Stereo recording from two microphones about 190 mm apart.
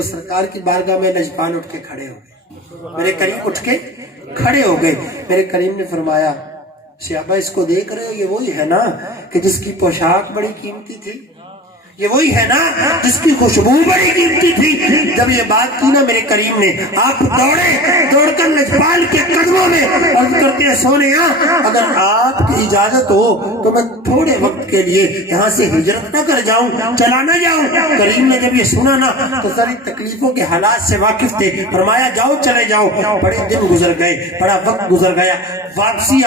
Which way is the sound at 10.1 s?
15° right (ahead or behind).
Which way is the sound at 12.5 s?
15° right (ahead or behind).